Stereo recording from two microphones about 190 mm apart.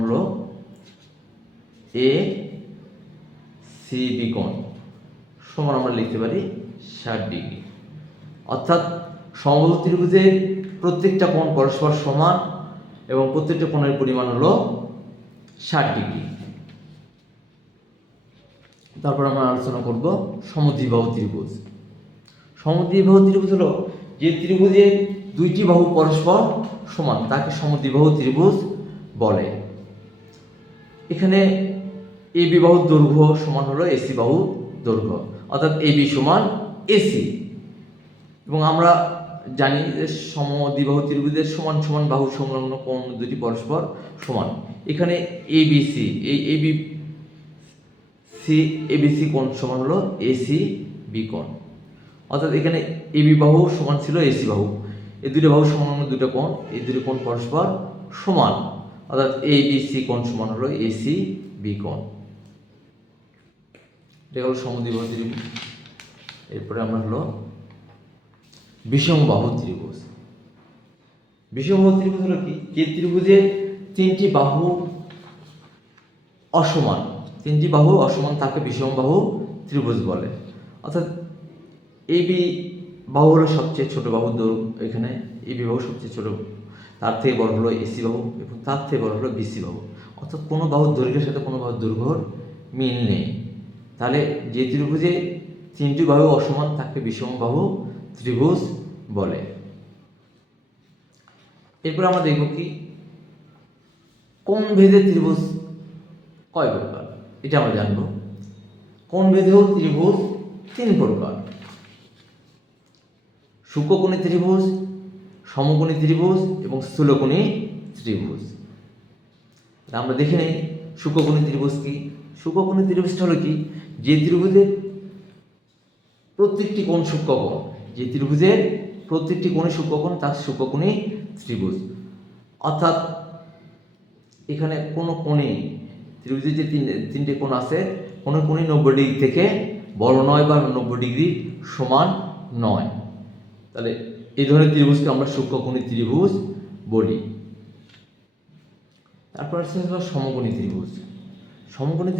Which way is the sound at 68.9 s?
20° right (ahead or behind).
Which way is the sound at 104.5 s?
15° right (ahead or behind).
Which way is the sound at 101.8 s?
15° right (ahead or behind).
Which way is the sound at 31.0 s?
15° right (ahead or behind).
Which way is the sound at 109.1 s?
20° right (ahead or behind).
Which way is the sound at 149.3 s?
20° right (ahead or behind).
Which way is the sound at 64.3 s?
20° right (ahead or behind).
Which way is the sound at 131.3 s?
15° right (ahead or behind).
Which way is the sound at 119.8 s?
15° right (ahead or behind).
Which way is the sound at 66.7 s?
20° right (ahead or behind).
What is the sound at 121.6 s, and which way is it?
A man's voice, 15° right (ahead or behind).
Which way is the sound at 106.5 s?
20° right (ahead or behind).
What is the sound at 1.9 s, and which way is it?
A man's voice, 15° right (ahead or behind).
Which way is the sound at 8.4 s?
15° right (ahead or behind).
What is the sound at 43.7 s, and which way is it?
A man's voice, 15° right (ahead or behind).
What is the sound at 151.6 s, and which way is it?
A man's voice, 15° right (ahead or behind).